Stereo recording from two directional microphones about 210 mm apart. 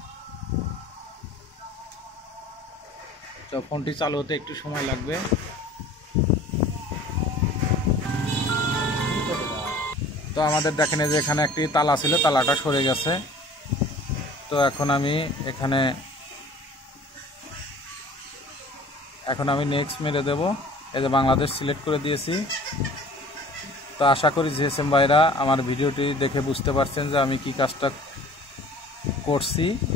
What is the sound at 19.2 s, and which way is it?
Speech, 25° left (ahead or behind).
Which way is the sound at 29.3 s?
25° left (ahead or behind).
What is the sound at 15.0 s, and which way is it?
Speech, 25° left (ahead or behind).